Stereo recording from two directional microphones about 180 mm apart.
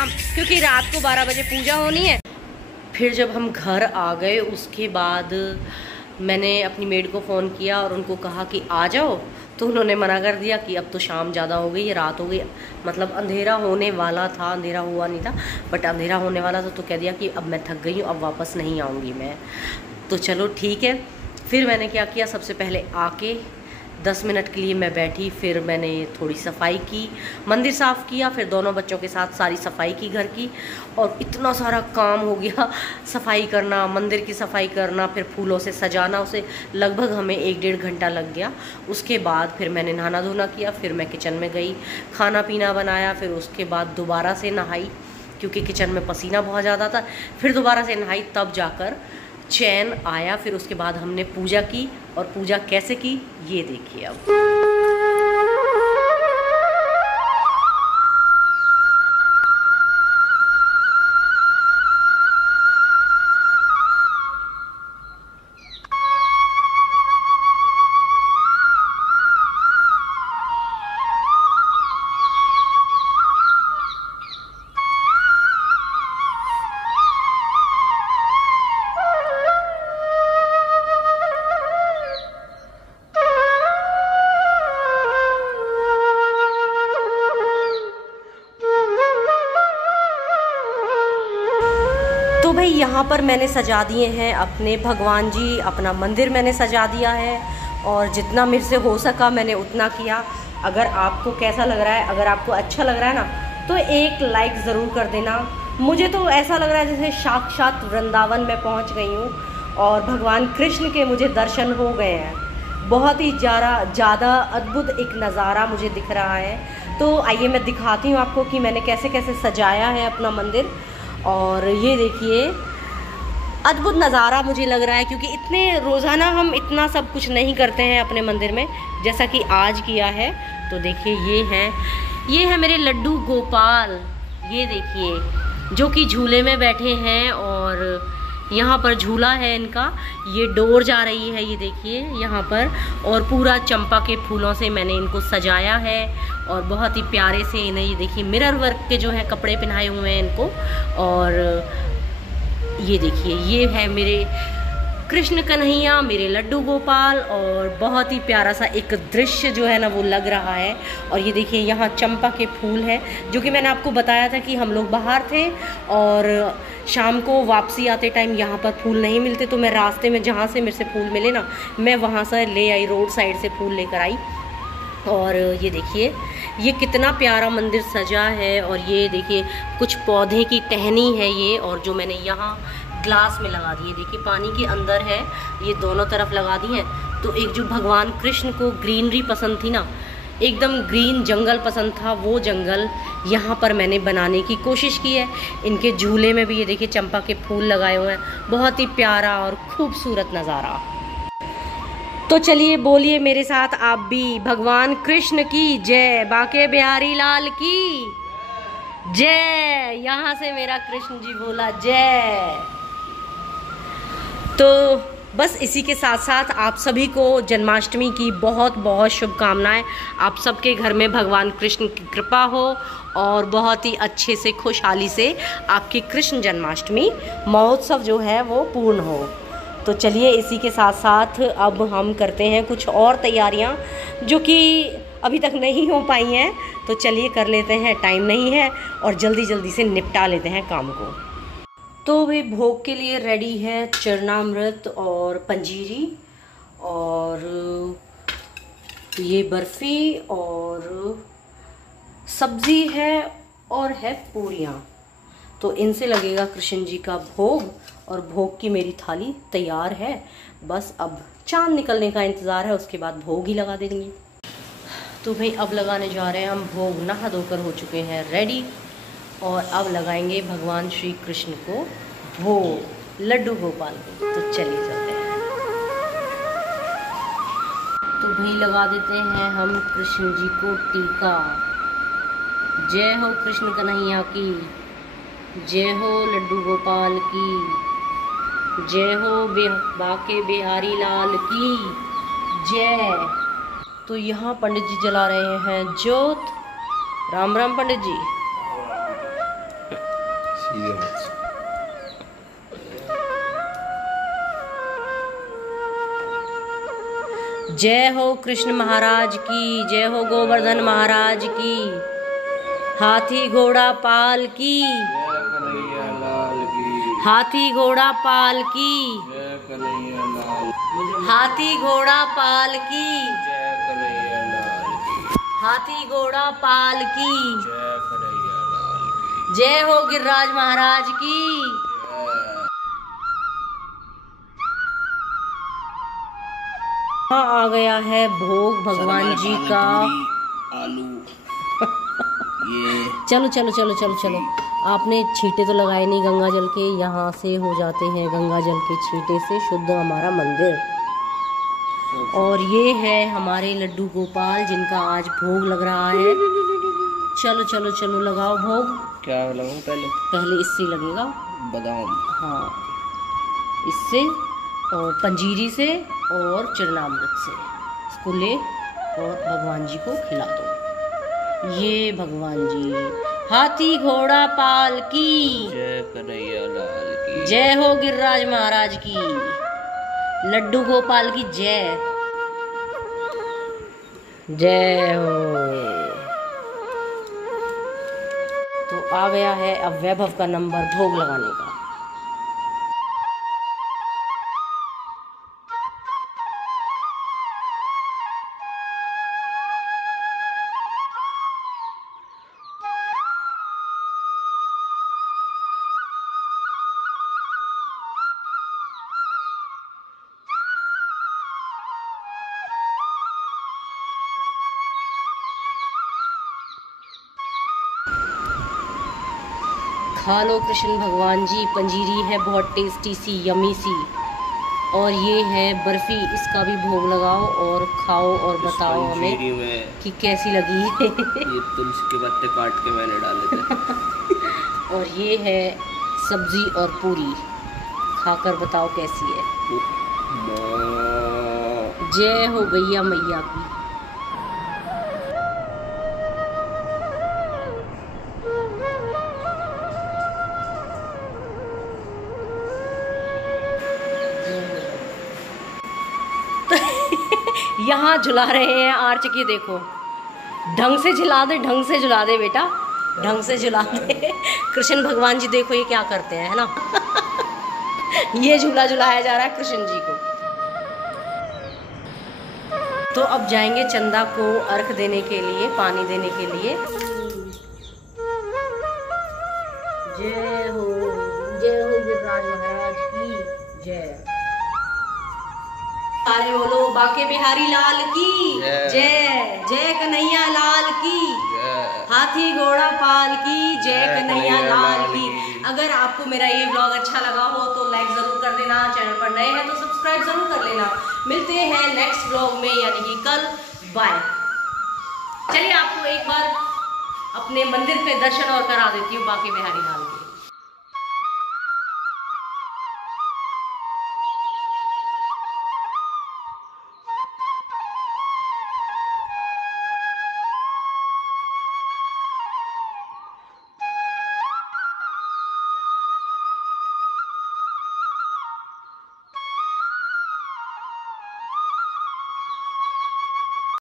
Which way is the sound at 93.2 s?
10° right (ahead or behind).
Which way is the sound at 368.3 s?
5° left (ahead or behind).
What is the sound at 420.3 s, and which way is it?
Speech, 55° right (ahead or behind).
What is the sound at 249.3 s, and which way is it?
A woman's voice, centre (ahead or behind).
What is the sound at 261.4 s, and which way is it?
A woman's voice, 10° right (ahead or behind).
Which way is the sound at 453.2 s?
Centre (ahead or behind).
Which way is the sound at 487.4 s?
10° left (ahead or behind).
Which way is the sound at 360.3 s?
10° left (ahead or behind).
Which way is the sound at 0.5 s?
Centre (ahead or behind).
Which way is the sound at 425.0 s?
55° right (ahead or behind).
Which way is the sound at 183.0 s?
10° left (ahead or behind).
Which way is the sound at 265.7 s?
Centre (ahead or behind).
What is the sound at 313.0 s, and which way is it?
Speech, 10° left (ahead or behind).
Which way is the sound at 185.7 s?
5° right (ahead or behind).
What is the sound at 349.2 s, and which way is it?
Speech, centre (ahead or behind).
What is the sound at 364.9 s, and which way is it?
Speech, centre (ahead or behind).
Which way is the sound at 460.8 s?
Centre (ahead or behind).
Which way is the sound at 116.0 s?
5° right (ahead or behind).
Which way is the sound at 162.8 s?
10° right (ahead or behind).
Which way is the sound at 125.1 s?
10° right (ahead or behind).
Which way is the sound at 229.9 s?
10° right (ahead or behind).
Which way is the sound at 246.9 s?
5° right (ahead or behind).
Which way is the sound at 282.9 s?
60° right (ahead or behind).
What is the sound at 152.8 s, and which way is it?
Speech, 5° right (ahead or behind).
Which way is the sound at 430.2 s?
55° right (ahead or behind).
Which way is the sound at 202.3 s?
15° right (ahead or behind).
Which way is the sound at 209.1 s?
5° right (ahead or behind).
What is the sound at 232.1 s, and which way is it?
A woman's voice, 10° right (ahead or behind).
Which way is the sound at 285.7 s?
65° right (ahead or behind).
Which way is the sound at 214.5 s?
20° right (ahead or behind).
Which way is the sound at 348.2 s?
Centre (ahead or behind).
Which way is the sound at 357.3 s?
10° left (ahead or behind).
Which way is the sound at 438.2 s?
25° right (ahead or behind).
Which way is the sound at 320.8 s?
Centre (ahead or behind).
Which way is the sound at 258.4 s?
5° right (ahead or behind).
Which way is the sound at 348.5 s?
25° left (ahead or behind).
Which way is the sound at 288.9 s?
65° right (ahead or behind).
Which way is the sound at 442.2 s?
30° right (ahead or behind).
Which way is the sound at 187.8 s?
5° right (ahead or behind).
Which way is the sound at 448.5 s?
Centre (ahead or behind).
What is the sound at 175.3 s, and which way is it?
A woman's voice, centre (ahead or behind).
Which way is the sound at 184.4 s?
10° left (ahead or behind).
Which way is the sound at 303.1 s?
Centre (ahead or behind).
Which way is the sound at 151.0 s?
20° left (ahead or behind).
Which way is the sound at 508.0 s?
Centre (ahead or behind).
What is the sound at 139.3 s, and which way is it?
Speech, 10° right (ahead or behind).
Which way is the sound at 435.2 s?
60° right (ahead or behind).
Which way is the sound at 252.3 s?
5° right (ahead or behind).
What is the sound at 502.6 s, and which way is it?
A woman's voice, 5° left (ahead or behind).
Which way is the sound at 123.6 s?
5° right (ahead or behind).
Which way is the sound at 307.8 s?
5° left (ahead or behind).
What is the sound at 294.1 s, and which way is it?
Speech, 5° right (ahead or behind).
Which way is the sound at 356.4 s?
Centre (ahead or behind).